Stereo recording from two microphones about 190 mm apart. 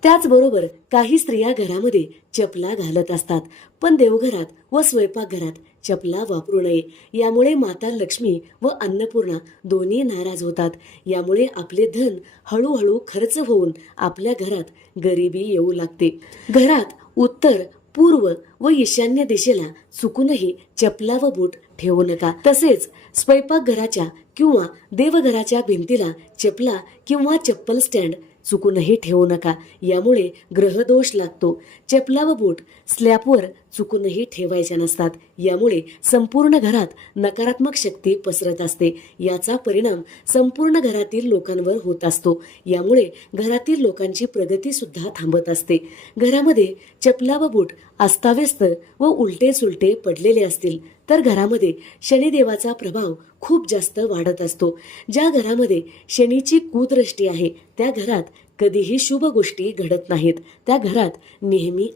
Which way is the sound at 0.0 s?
40° left (ahead or behind).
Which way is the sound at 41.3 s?
40° left (ahead or behind).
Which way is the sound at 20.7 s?
35° left (ahead or behind).